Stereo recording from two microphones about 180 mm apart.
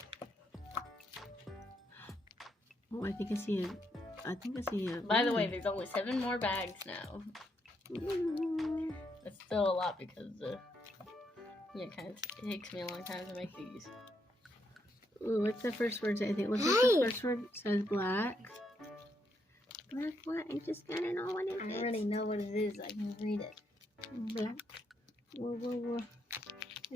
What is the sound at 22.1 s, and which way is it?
Speech, 35° left (ahead or behind).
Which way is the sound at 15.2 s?
15° left (ahead or behind).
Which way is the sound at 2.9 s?
15° left (ahead or behind).